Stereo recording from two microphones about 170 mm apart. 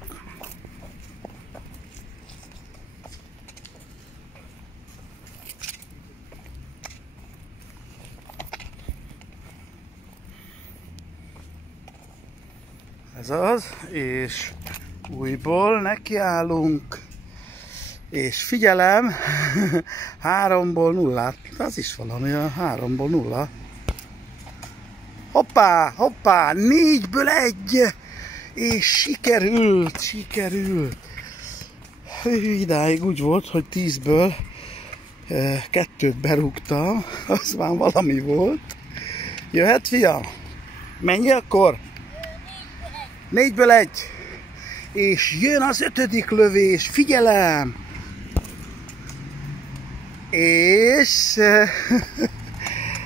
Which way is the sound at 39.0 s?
35° left (ahead or behind).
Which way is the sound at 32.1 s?
30° left (ahead or behind).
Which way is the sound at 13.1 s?
15° left (ahead or behind).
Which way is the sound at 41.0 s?
45° left (ahead or behind).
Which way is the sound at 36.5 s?
30° left (ahead or behind).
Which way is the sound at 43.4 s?
15° left (ahead or behind).